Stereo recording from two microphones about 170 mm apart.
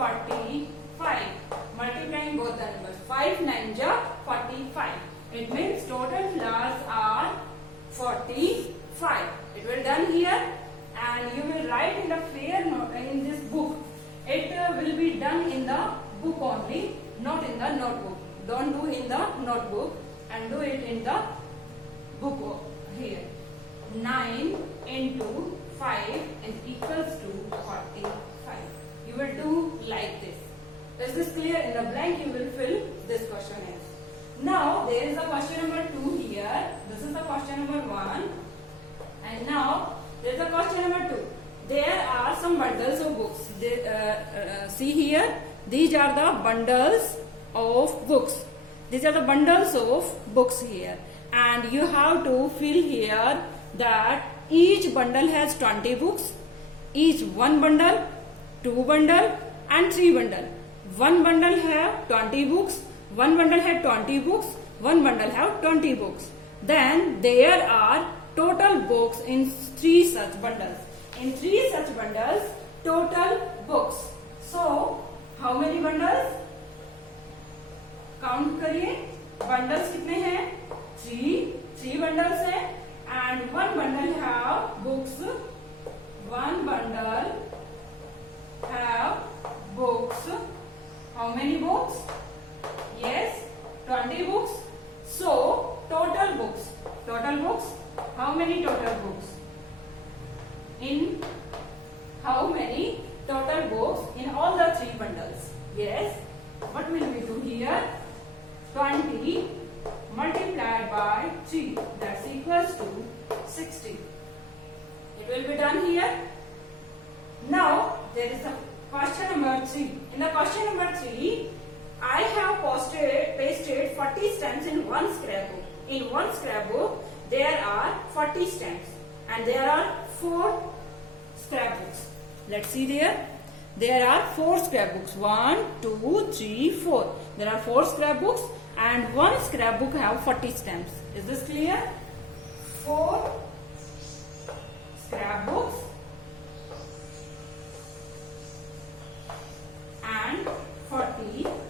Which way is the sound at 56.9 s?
50° left (ahead or behind).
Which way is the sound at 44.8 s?
55° left (ahead or behind).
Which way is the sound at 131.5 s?
35° left (ahead or behind).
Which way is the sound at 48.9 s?
50° left (ahead or behind).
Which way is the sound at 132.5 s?
45° left (ahead or behind).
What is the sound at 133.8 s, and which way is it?
A woman's voice, 45° left (ahead or behind).